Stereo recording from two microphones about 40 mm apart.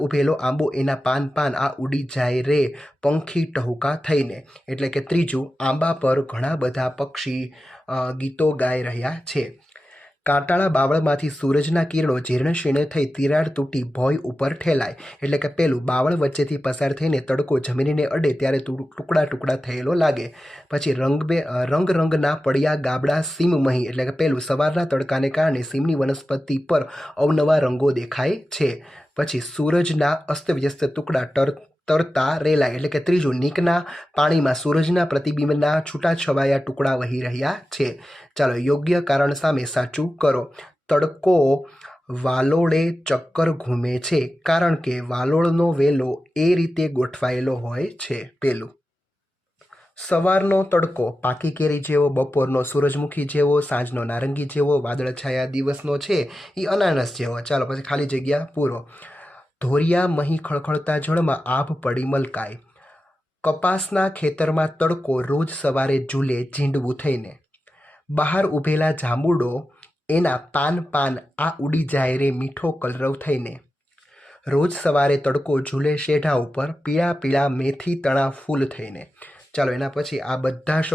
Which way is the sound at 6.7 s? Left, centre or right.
Centre.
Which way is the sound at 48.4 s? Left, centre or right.
Left.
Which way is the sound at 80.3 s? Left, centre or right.
Left.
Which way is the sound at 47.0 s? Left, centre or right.
Centre.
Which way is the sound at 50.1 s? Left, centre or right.
Left.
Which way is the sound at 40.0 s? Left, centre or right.
Left.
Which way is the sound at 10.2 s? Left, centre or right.
Left.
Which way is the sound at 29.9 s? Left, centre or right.
Centre.